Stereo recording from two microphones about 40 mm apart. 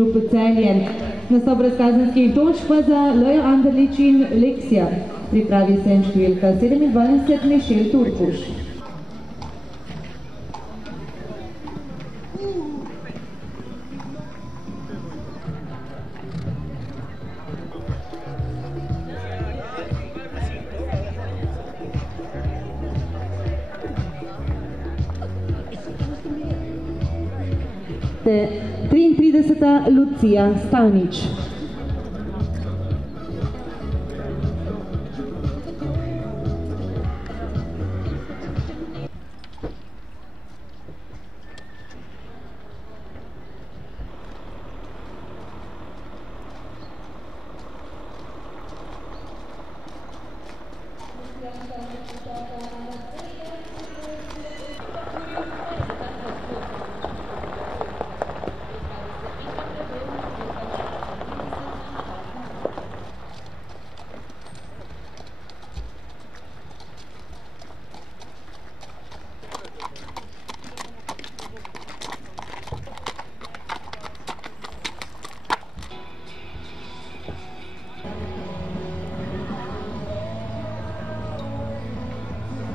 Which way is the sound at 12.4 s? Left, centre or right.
Left.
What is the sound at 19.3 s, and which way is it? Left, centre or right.
Music, centre.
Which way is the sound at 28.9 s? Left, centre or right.
Left.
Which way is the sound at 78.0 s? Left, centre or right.
Left.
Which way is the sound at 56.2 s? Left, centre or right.
Right.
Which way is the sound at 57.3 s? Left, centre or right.
Right.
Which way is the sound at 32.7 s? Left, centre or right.
Centre.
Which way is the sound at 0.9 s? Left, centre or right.
Centre.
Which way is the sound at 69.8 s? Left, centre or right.
Centre.